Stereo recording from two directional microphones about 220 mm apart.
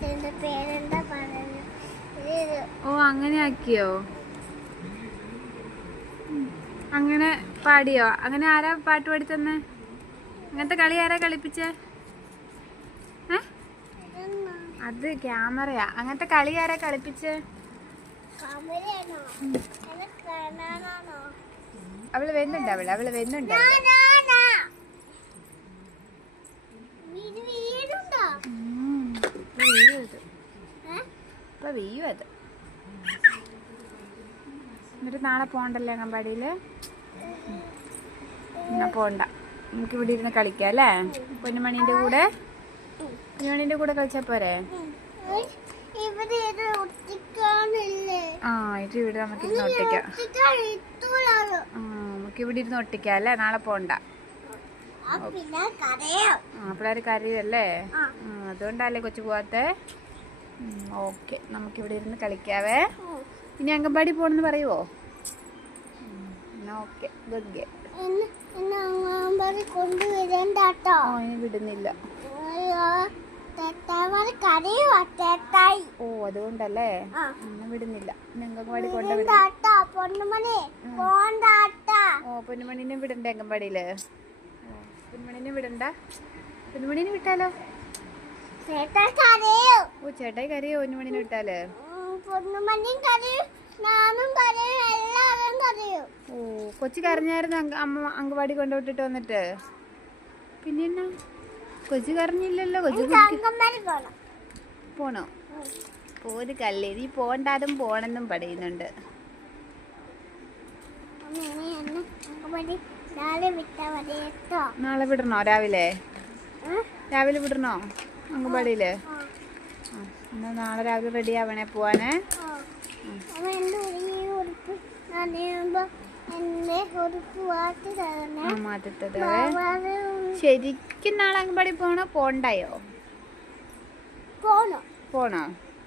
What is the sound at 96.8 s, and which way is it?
Speech, 5° right (ahead or behind).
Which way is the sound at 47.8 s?
20° right (ahead or behind).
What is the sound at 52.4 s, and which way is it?
Speech, 5° right (ahead or behind).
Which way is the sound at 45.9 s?
5° right (ahead or behind).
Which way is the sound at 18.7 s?
15° right (ahead or behind).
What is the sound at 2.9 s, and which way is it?
Speech, centre (ahead or behind).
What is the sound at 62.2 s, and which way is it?
A woman's voice, centre (ahead or behind).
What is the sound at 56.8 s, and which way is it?
A woman's voice, 10° right (ahead or behind).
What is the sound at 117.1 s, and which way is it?
A woman's voice, 5° left (ahead or behind).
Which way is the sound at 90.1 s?
Centre (ahead or behind).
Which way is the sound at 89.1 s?
15° right (ahead or behind).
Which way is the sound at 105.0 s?
Centre (ahead or behind).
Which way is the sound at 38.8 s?
15° right (ahead or behind).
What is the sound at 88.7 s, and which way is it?
A child's voice, 30° right (ahead or behind).